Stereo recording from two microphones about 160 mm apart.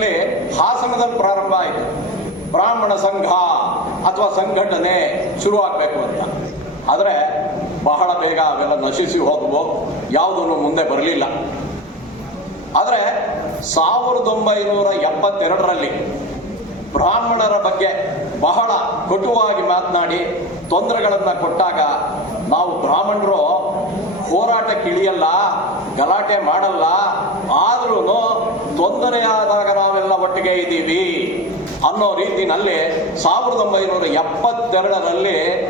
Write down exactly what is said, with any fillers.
ಹಾಸನದಲ್ಲಿ ಪ್ರಾರಂಭ ಆಯಿತು. ಬ್ರಾಹ್ಮಣ ಸಂಘ ಅಥವಾ ಸಂಘಟನೆ ಶುರುವಾಗಬೇಕು ಅಂತ. ಆದರೆ ಬಹಳ ಬೇಗ ಅವೆಲ್ಲ ನಶಿಸಿ ಹೋದವು, ಯಾವುದನ್ನು ಮುಂದೆ ಬರಲಿಲ್ಲ. ಆದರೆ ಸಾವಿರದ ಒಂಬೈನೂರ ಎಪ್ಪತ್ತೆರಡರಲ್ಲಿ ಬ್ರಾಹ್ಮಣರ ಬಗ್ಗೆ ಬಹಳ ಕಟುವಾಗಿ ಮಾತನಾಡಿ ತೊಂದರೆಗಳನ್ನು ಕೊಟ್ಟಾಗ ನಾವು ಬ್ರಾಹ್ಮಣರು ಹೋರಾಟಕ್ಕೆ ಇಳಿಯಲ್ಲ, ಗಲಾಟೆ ಮಾಡಲ್ಲ, ಆದ್ರೂ ತೊಂದರೆಯಾದಾಗ ನಾವೆಲ್ಲ ಒಟ್ಟಿಗೆ ಇದ್ದೀವಿ ಅನ್ನೋ ರೀತಿಯಲ್ಲಿ ಸಾವಿರದ ಒಂಬೈನೂರ ಎಪ್ಪತ್ತೆರಡರಲ್ಲಿ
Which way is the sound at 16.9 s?
45° left (ahead or behind).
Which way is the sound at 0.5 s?
45° left (ahead or behind).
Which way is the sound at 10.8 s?
45° left (ahead or behind).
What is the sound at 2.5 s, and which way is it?
A man's voice, 45° left (ahead or behind).